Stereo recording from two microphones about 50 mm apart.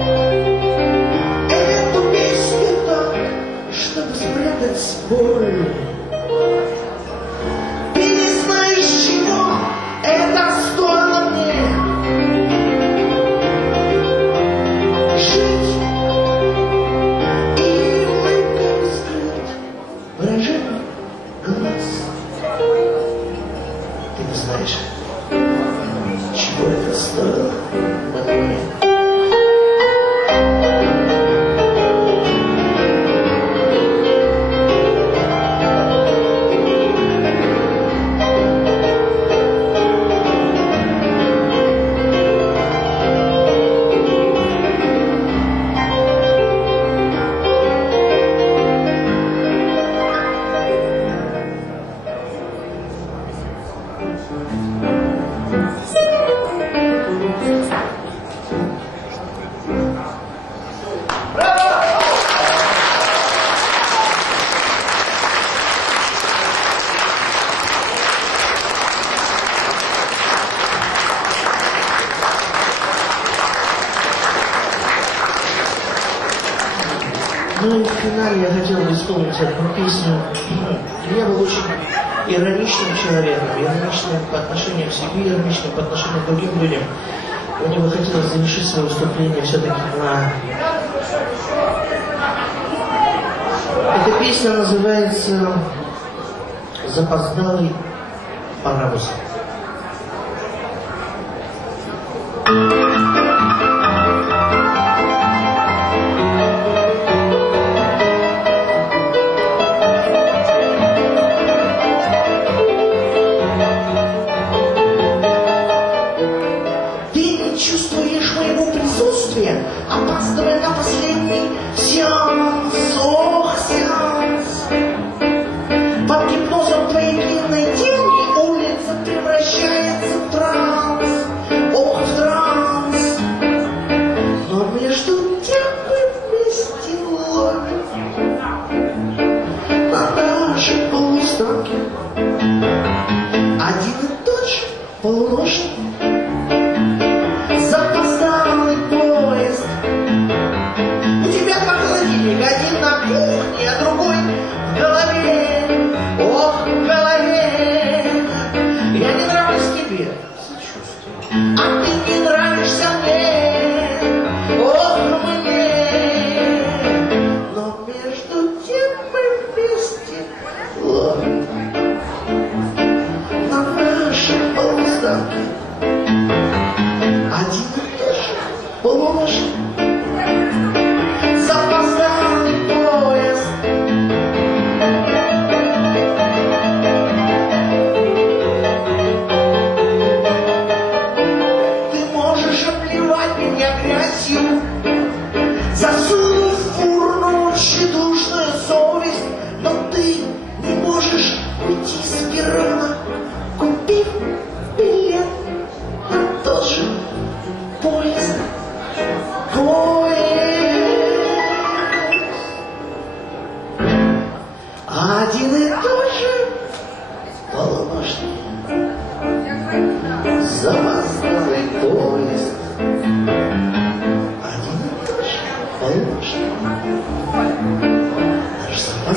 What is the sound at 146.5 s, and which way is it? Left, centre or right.
Music, right.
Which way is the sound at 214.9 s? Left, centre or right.
Right.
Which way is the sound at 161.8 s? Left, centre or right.
Right.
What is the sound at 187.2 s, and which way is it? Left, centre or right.
Music, centre.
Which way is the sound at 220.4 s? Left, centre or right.
Right.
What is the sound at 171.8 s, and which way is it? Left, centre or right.
Music, centre.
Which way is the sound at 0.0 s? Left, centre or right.
Left.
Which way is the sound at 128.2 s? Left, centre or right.
Right.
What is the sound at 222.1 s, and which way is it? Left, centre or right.
Music, left.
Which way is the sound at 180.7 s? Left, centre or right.
Right.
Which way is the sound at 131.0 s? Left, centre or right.
Left.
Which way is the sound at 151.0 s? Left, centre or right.
Right.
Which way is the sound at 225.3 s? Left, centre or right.
Right.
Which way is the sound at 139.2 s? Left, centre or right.
Right.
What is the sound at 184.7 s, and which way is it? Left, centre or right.
Music, right.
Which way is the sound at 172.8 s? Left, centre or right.
Right.